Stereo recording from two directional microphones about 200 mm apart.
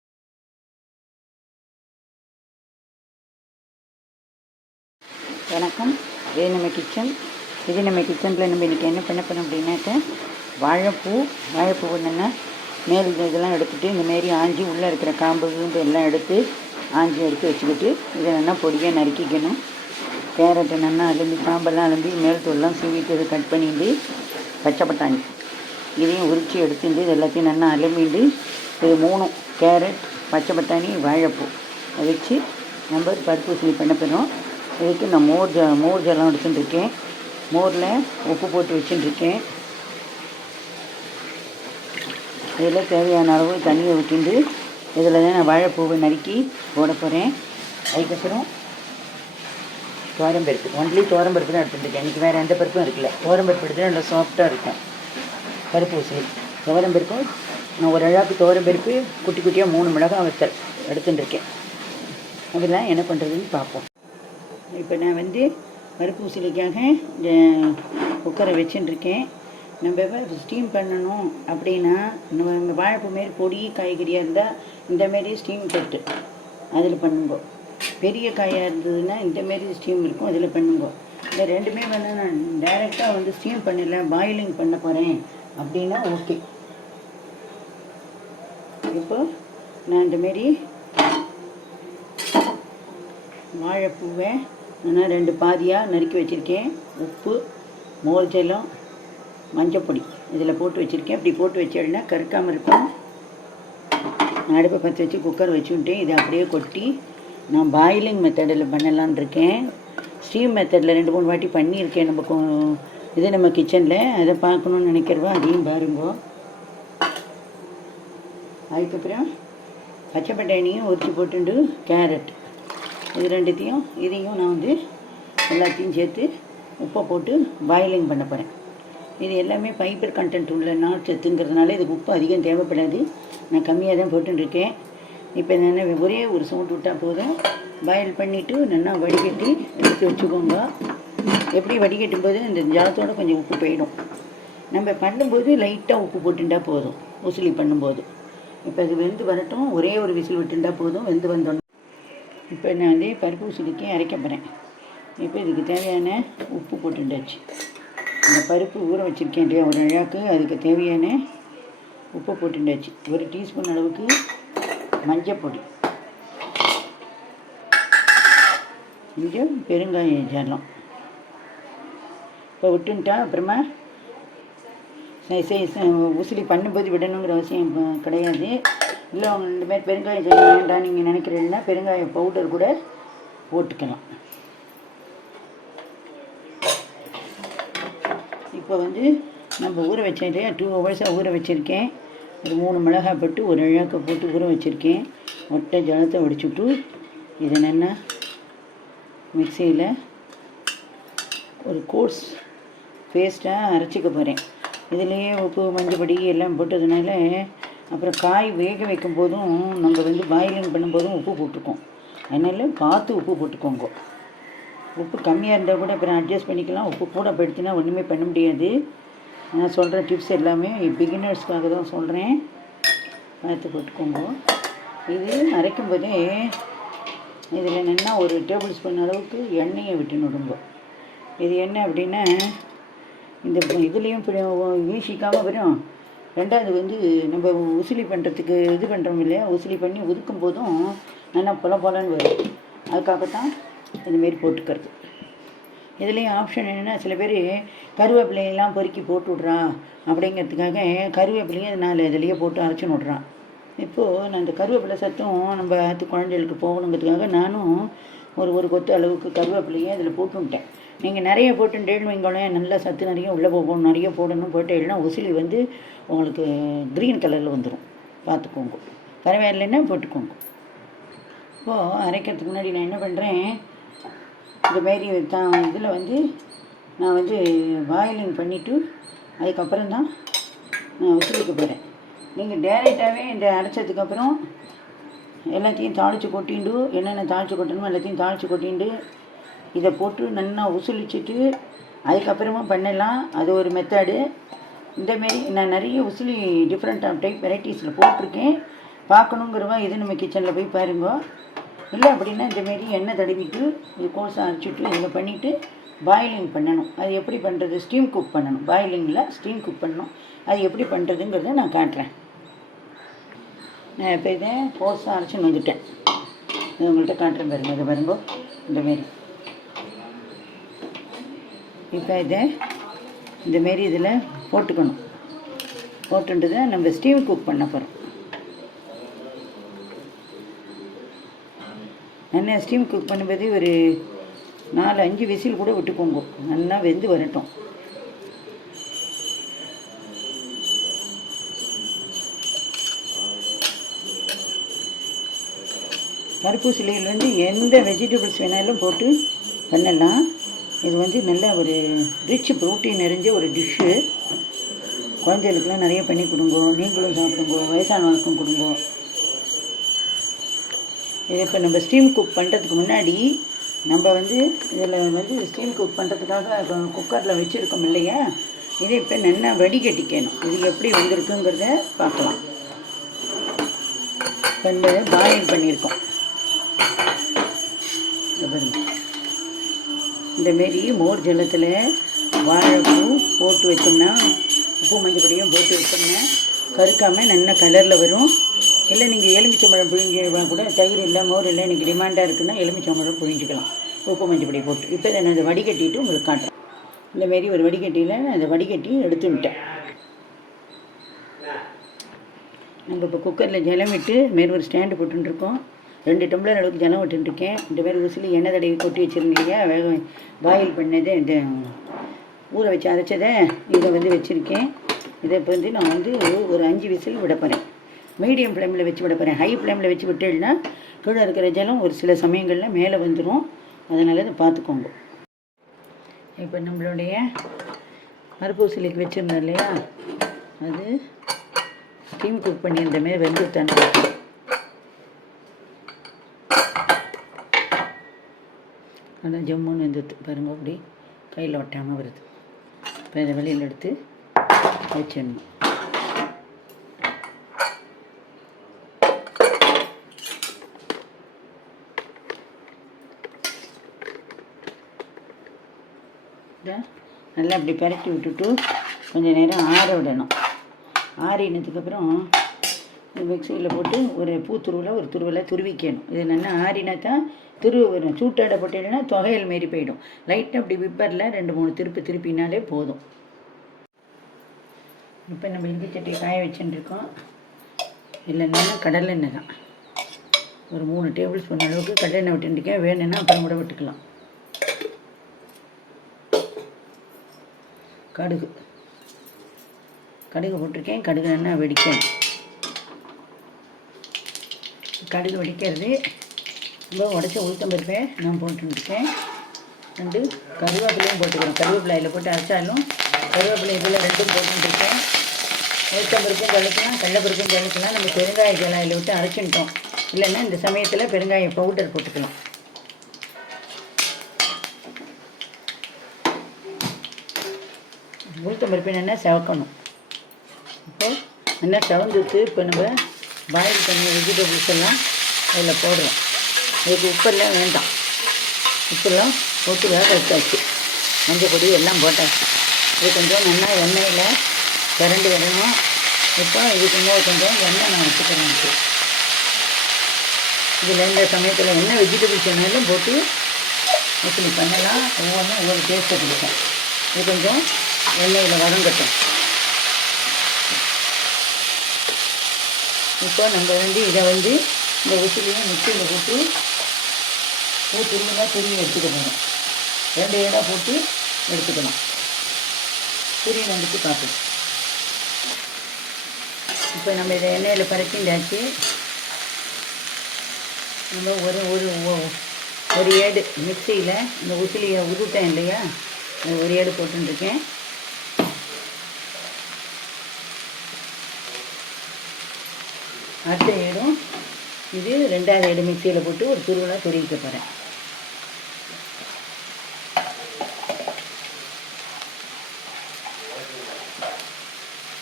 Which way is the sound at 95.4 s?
25° left (ahead or behind).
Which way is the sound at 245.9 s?
40° left (ahead or behind).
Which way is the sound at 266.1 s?
30° left (ahead or behind).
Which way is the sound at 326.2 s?
45° left (ahead or behind).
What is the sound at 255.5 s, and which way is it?
A woman's voice, 40° left (ahead or behind).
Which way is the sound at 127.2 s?
30° left (ahead or behind).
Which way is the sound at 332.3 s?
45° left (ahead or behind).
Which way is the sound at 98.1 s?
30° left (ahead or behind).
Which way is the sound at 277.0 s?
25° left (ahead or behind).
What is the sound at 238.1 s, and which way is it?
A woman's voice, 45° left (ahead or behind).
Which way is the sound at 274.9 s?
20° left (ahead or behind).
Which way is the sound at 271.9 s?
40° left (ahead or behind).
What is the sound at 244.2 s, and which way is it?
A woman's voice, 40° left (ahead or behind).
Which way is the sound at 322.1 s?
45° left (ahead or behind).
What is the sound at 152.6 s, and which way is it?
A woman's voice, 40° left (ahead or behind).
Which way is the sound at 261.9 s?
45° left (ahead or behind).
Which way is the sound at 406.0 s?
45° left (ahead or behind).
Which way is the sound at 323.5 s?
45° left (ahead or behind).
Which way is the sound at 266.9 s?
40° left (ahead or behind).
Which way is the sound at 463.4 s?
20° left (ahead or behind).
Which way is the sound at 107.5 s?
30° left (ahead or behind).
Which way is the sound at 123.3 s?
30° left (ahead or behind).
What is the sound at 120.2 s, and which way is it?
Speech, 35° left (ahead or behind).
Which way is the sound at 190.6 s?
40° left (ahead or behind).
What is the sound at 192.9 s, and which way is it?
Speech, 40° left (ahead or behind).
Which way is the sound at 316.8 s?
30° left (ahead or behind).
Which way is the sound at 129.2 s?
30° left (ahead or behind).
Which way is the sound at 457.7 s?
30° left (ahead or behind).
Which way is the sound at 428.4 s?
45° left (ahead or behind).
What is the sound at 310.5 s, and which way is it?
Speech, 30° left (ahead or behind).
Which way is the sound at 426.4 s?
50° left (ahead or behind).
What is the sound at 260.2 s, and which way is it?
A woman's voice, 20° left (ahead or behind).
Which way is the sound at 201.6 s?
45° left (ahead or behind).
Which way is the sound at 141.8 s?
45° left (ahead or behind).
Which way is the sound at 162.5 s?
35° left (ahead or behind).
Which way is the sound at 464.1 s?
35° left (ahead or behind).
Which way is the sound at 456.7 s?
50° left (ahead or behind).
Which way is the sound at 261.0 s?
45° left (ahead or behind).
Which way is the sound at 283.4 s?
15° left (ahead or behind).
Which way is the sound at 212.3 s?
35° left (ahead or behind).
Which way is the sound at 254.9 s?
30° left (ahead or behind).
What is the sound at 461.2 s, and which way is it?
Speech, 35° left (ahead or behind).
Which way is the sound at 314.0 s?
40° left (ahead or behind).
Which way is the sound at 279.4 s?
30° left (ahead or behind).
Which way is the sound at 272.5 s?
25° left (ahead or behind).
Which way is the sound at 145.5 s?
40° left (ahead or behind).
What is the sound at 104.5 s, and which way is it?
Speech, 45° left (ahead or behind).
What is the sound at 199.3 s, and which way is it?
Speech, 40° left (ahead or behind).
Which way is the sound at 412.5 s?
45° left (ahead or behind).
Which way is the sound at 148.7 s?
15° left (ahead or behind).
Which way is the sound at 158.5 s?
30° left (ahead or behind).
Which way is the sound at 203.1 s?
35° left (ahead or behind).